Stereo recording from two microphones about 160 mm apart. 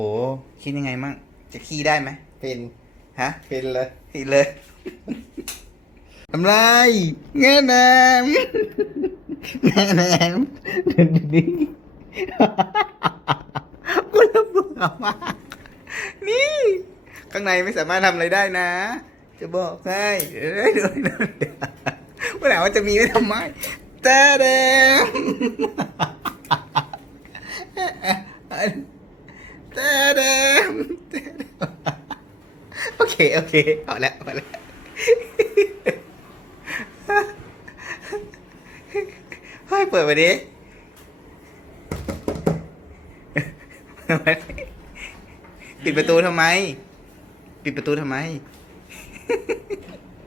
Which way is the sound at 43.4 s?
20° right (ahead or behind).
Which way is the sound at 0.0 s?
10° right (ahead or behind).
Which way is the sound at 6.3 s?
15° left (ahead or behind).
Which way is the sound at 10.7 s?
20° left (ahead or behind).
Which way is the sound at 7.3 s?
5° left (ahead or behind).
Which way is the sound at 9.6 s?
5° left (ahead or behind).